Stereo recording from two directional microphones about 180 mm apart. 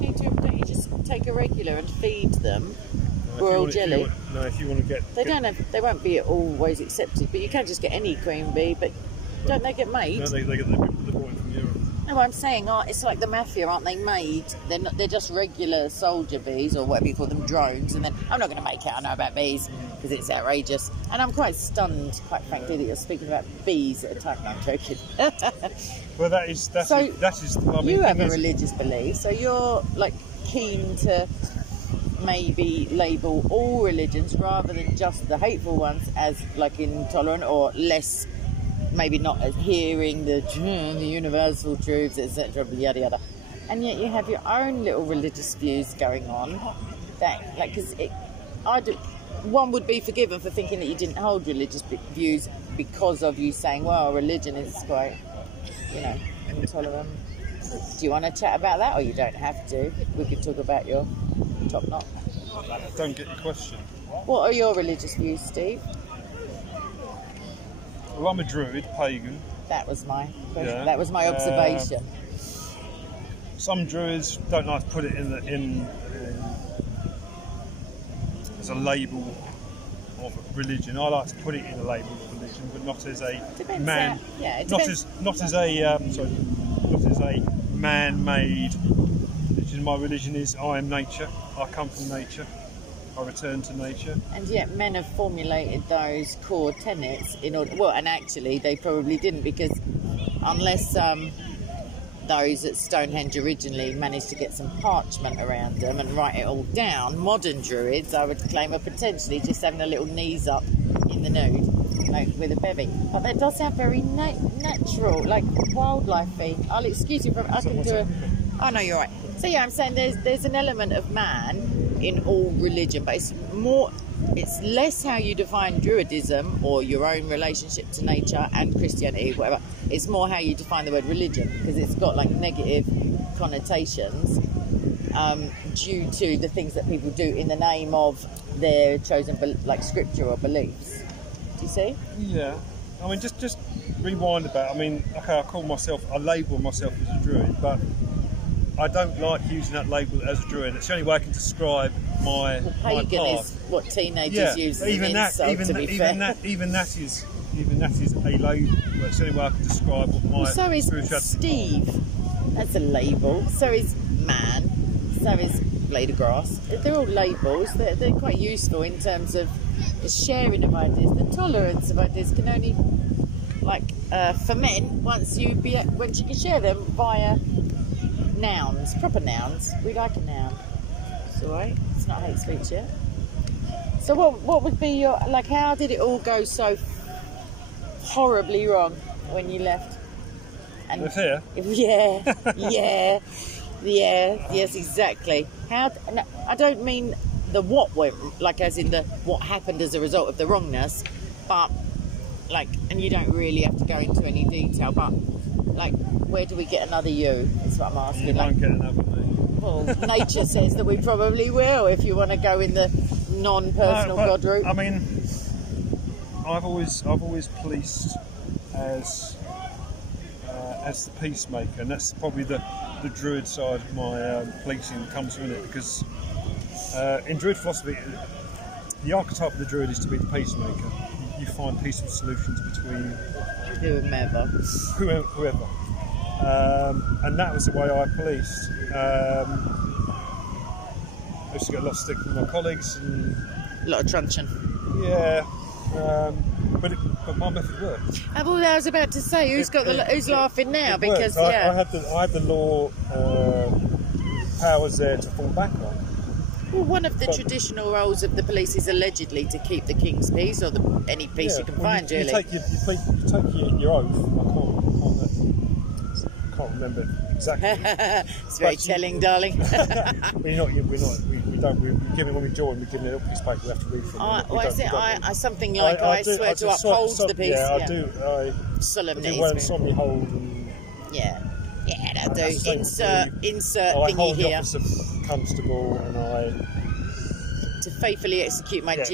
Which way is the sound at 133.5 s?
35° right (ahead or behind).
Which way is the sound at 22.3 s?
30° right (ahead or behind).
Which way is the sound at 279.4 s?
20° left (ahead or behind).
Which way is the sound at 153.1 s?
35° right (ahead or behind).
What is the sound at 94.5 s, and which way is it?
Speech, 35° right (ahead or behind).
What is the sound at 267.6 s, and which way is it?
Speech, 40° right (ahead or behind).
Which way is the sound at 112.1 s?
40° right (ahead or behind).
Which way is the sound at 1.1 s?
40° right (ahead or behind).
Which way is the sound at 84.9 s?
5° left (ahead or behind).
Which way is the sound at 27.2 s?
5° left (ahead or behind).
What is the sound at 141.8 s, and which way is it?
Speech, 35° right (ahead or behind).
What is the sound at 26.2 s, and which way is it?
A man's voice, 5° left (ahead or behind).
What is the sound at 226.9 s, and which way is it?
Speech, 10° left (ahead or behind).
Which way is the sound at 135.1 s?
35° right (ahead or behind).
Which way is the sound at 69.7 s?
35° right (ahead or behind).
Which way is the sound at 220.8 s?
5° left (ahead or behind).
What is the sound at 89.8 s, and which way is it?
Speech, 5° left (ahead or behind).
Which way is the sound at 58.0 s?
35° right (ahead or behind).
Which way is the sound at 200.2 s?
35° right (ahead or behind).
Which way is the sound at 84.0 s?
35° right (ahead or behind).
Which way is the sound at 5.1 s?
45° right (ahead or behind).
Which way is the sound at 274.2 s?
40° right (ahead or behind).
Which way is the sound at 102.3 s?
35° right (ahead or behind).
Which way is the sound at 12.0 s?
40° right (ahead or behind).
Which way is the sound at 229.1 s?
10° left (ahead or behind).